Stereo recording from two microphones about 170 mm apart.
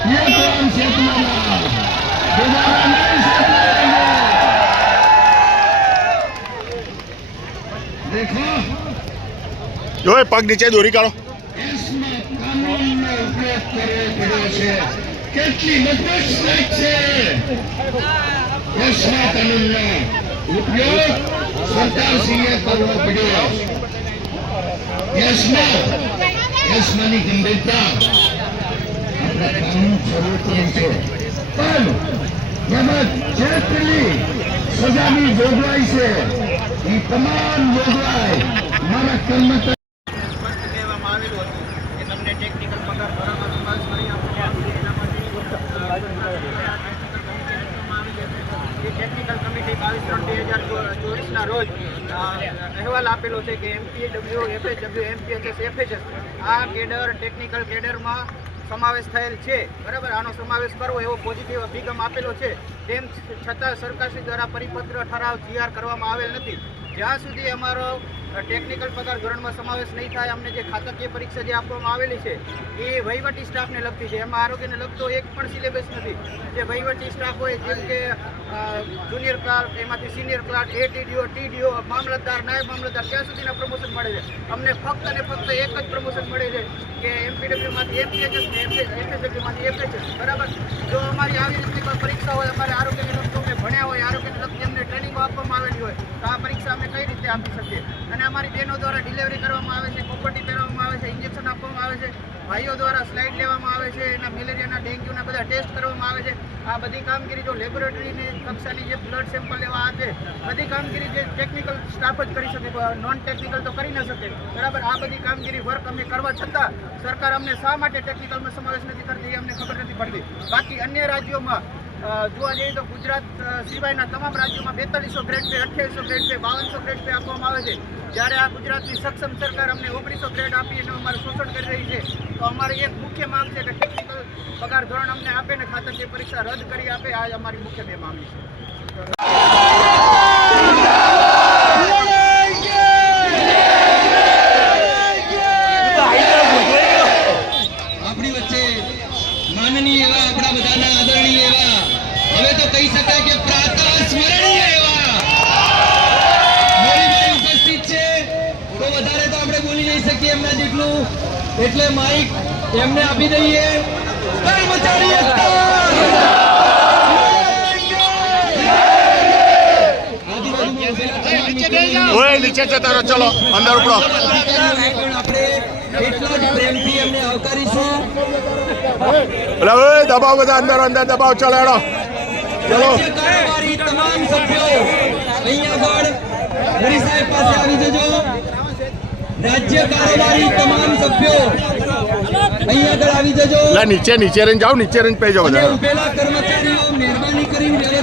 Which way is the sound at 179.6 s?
15° right (ahead or behind).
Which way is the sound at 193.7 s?
5° right (ahead or behind).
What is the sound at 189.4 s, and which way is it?
A man's voice, 45° right (ahead or behind).